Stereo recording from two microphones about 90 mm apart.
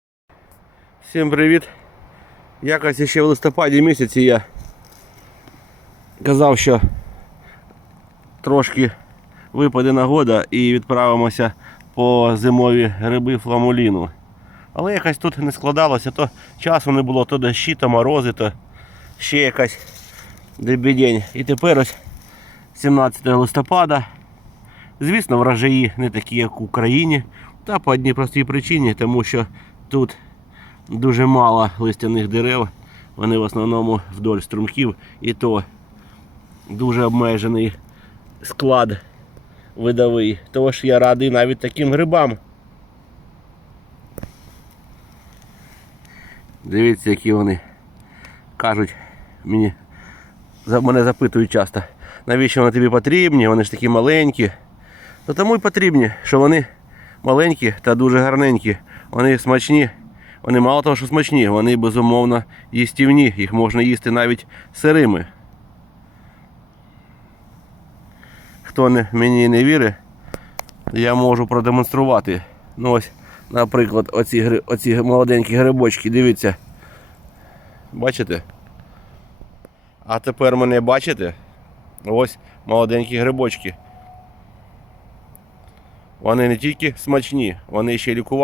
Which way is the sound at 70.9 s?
10° right (ahead or behind).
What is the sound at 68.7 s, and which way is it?
Speech, 30° right (ahead or behind).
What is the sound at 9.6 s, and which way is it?
Speech, 10° right (ahead or behind).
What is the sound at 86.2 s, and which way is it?
Speech, 10° right (ahead or behind).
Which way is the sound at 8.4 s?
20° right (ahead or behind).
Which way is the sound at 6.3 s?
90° right.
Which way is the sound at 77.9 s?
10° right (ahead or behind).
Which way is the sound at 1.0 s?
20° right (ahead or behind).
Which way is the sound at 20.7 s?
60° right (ahead or behind).